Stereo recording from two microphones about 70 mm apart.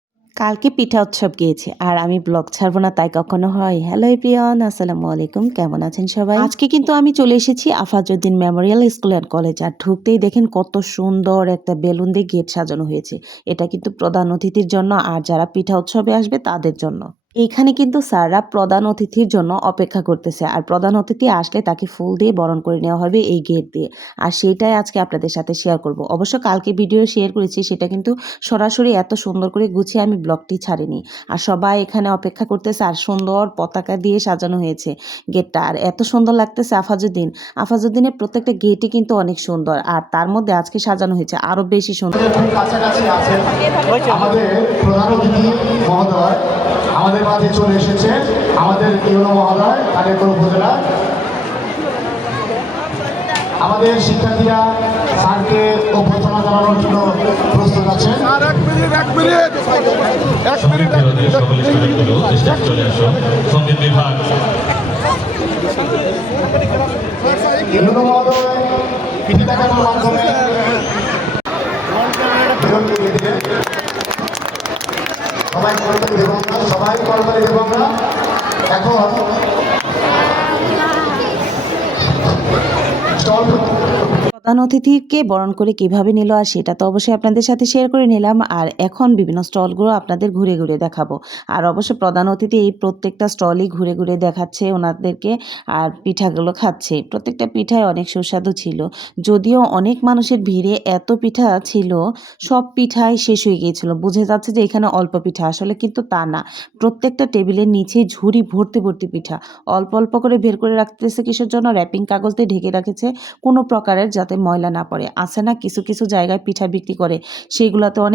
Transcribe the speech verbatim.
কালকে পিঠা উৎসব গিয়েছে আর আমি ব্লগ ছাড়বো না তাই কখনো হয়। হ্যালো এভরিওয়ান, আসসালামু আলাইকুম, কেমন আছেন সবাই? আজকে কিন্তু আমি চলে এসেছি Afazuddin Memorial school and college. আর ঢুকতেই দেখেন কত সুন্দর একটা বেলুন দিয়ে গেট সাজানো হয়েছে। এটা কিন্তু প্রধান অতিথির জন্য আর যারা পিঠা উৎসবে আসবে তাদের জন্য। এইখানে কিন্তু স্যাররা প্রধান অতিথির জন্য অপেক্ষা করতেছে আর প্রধান অতিথি আসলে তাকে ফুল দিয়ে বরণ করে নেওয়া হবে এই গেট দিয়ে। আর সেটাই আজকে আপনাদের সাথে শেয়ার করব। অবশ্য কালকে ভিডিও শেয়ার করেছি, সেটা কিন্তু সরাসরি এত সুন্দর করে গুছিয়ে আমি ব্লগটি ছাড়িনি। আর সবাই এখানে অপেক্ষা করতেছে আর সুন্দর পতাকা দিয়ে সাজানো হয়েছে গেটটা। আর এত সুন্দর লাগতেছে আফাজউদ্দিন আফাজউদ্দিনের প্রত্যেকটা গেটই কিন্তু অনেক সুন্দর, আর তার মধ্যে আজকে সাজানো হয়েছে আরো বেশি সুন্দর। আমাদের প্রধান অতিথি মহোদয় আমাদের মাঝে চলে এসেছে, আমাদের ইউনো মহোদয় কালিয়াকৈর উপজেলা। আমাদের শিক্ষার্থীরা স্যারকে অভ্যর্থনা জানানোর জন্য প্রস্তুত আছেন। সঙ্গীত বিভাগ ইউনো মহোদয় পিঠে দেখানোর মাধ্যমে সবাই করতালি দেব আমরা, সবাই করতালি দেব আমরা। এখন প্রধান অতিথিকে বরণ করে কিভাবে নিল আর সেটা তো অবশ্যই আপনাদের সাথে শেয়ার করে নিলাম। আর এখন বিভিন্ন স্টলগুলো আপনাদের ঘুরে ঘুরে দেখাবো। আর অবশ্যই প্রধান অতিথি এই প্রত্যেকটা স্টলই ঘুরে ঘুরে দেখাচ্ছে ওনাদেরকে, আর পিঠাগুলো খাচ্ছে। প্রত্যেকটা পিঠাই অনেক সুস্বাদু ছিল, যদিও অনেক মানুষের ভিড়ে এত পিঠা ছিল সব পিঠাই শেষ হয়ে গিয়েছিল। বুঝে যাচ্ছে যে এখানে অল্প পিঠা, আসলে কিন্তু তা না। প্রত্যেকটা টেবিলের নিচে ঝুড়ি ভর্তি ভর্তি পিঠা অল্প অল্প করে বের করে রাখতেছে। কিসের জন্য? র্যাপিং কাগজ দিয়ে ঢেকে রাখেছে কোনো প্রকারের যাতে ময়লা না পড়ে। আছে না কিছু কিছু জায়গায় পিঠা বিক্রি করে, সেইগুলোতে অনেক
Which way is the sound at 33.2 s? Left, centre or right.
Right.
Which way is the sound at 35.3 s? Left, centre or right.
Right.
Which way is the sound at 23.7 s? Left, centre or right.
Right.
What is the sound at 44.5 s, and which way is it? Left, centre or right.
A man's voice, centre.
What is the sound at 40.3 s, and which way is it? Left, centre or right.
Speech, right.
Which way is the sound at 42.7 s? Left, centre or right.
Left.